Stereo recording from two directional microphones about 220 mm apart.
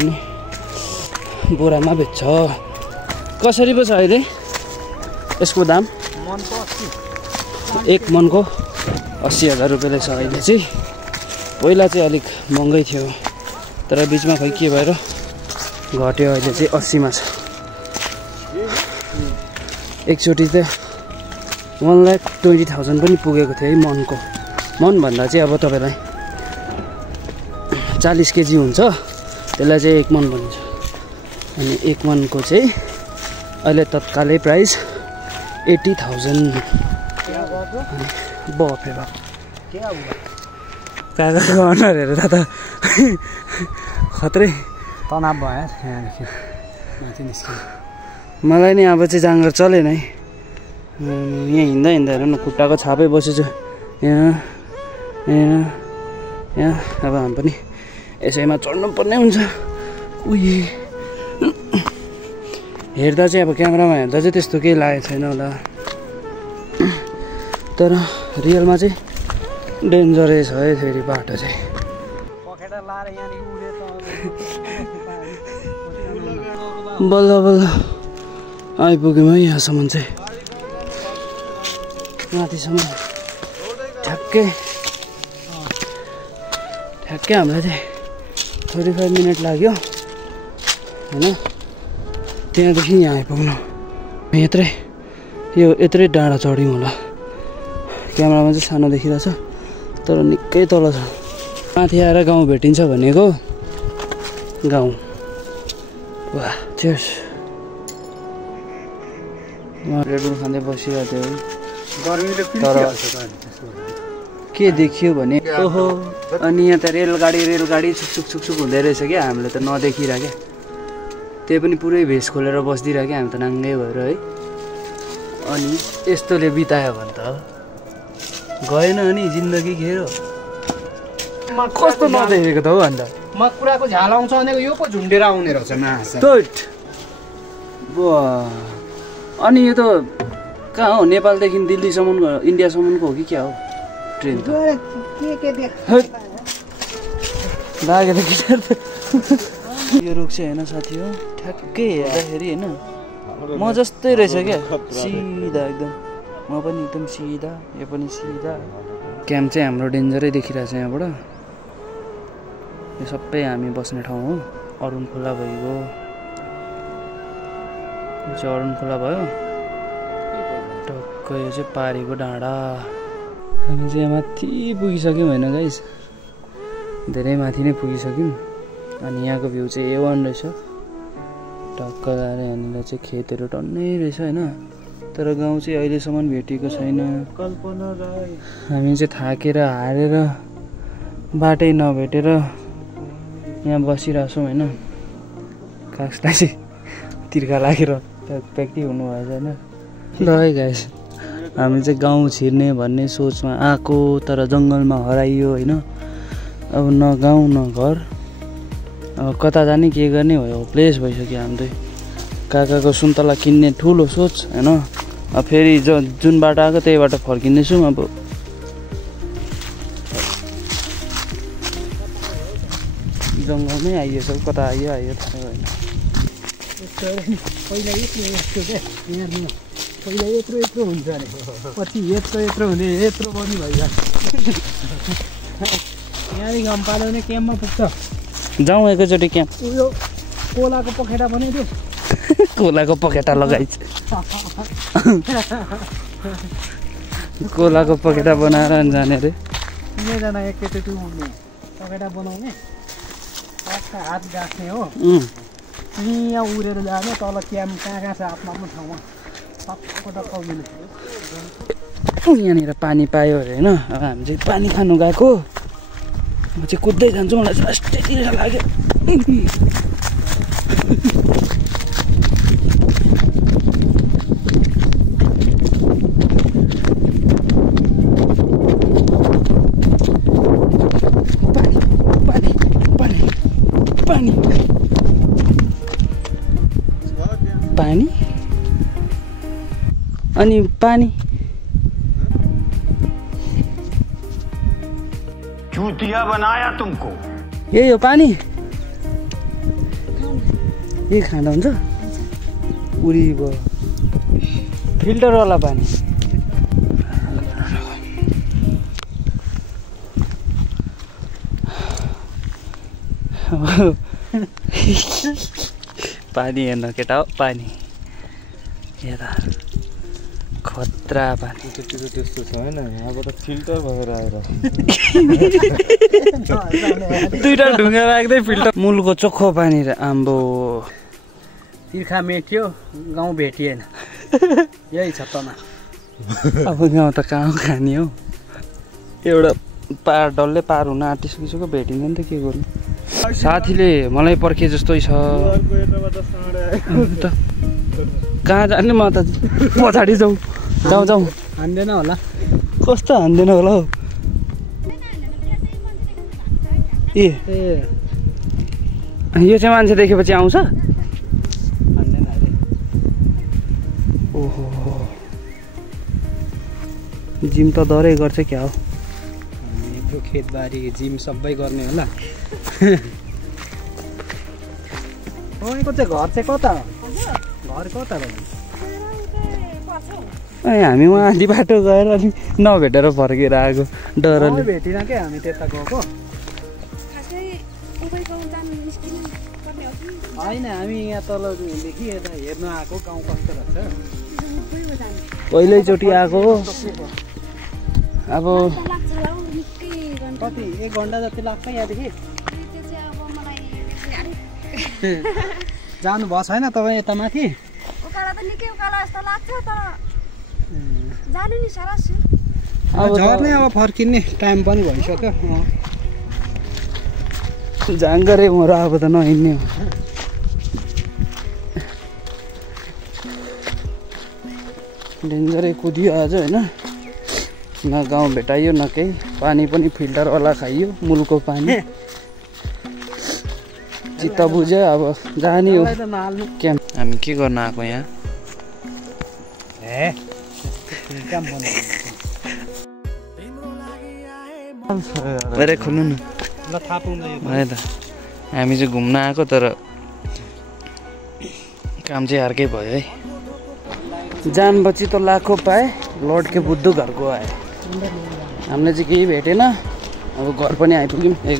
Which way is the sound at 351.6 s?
55° right (ahead or behind).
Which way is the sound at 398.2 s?
15° right (ahead or behind).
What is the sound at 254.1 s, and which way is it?
Speech, centre (ahead or behind).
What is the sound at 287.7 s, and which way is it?
Music, centre (ahead or behind).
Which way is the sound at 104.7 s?
10° left (ahead or behind).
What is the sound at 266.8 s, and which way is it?
Speech, 25° right (ahead or behind).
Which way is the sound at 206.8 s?
10° left (ahead or behind).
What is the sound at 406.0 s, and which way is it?
Speech, 20° right (ahead or behind).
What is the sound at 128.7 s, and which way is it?
Speech, centre (ahead or behind).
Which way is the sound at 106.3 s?
5° left (ahead or behind).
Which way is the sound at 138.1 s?
10° right (ahead or behind).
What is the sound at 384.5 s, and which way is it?
Speech, 15° right (ahead or behind).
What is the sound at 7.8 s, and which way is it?
Speech, 25° left (ahead or behind).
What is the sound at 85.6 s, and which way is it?
Music, 30° right (ahead or behind).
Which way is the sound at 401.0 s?
30° right (ahead or behind).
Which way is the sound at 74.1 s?
5° right (ahead or behind).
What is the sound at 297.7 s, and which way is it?
Speech, 10° left (ahead or behind).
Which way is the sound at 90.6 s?
15° right (ahead or behind).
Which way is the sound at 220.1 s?
10° right (ahead or behind).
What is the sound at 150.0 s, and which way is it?
A man's voice, 5° left (ahead or behind).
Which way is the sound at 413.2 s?
45° right (ahead or behind).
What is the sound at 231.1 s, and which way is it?
Speech, 35° right (ahead or behind).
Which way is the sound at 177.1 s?
15° right (ahead or behind).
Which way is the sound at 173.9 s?
25° right (ahead or behind).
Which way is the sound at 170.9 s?
5° right (ahead or behind).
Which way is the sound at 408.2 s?
15° left (ahead or behind).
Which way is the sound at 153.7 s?
5° left (ahead or behind).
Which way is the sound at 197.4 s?
10° right (ahead or behind).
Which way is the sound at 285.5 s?
15° left (ahead or behind).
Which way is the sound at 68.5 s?
15° right (ahead or behind).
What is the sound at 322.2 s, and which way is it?
Speech, 40° left (ahead or behind).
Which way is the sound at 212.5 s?
20° left (ahead or behind).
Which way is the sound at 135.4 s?
50° left (ahead or behind).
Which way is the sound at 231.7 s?
15° right (ahead or behind).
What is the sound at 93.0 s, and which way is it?
Speech, 15° left (ahead or behind).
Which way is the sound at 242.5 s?
25° left (ahead or behind).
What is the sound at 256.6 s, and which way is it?
Speech, 15° left (ahead or behind).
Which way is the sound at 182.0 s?
25° right (ahead or behind).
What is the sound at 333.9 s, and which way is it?
Speech, 5° left (ahead or behind).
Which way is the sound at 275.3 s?
25° right (ahead or behind).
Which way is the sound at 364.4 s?
5° left (ahead or behind).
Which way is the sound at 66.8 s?
15° right (ahead or behind).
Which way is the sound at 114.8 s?
Centre (ahead or behind).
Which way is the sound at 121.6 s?
Centre (ahead or behind).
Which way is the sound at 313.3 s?
5° right (ahead or behind).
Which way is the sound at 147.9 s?
15° right (ahead or behind).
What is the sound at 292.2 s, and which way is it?
Music, 55° right (ahead or behind).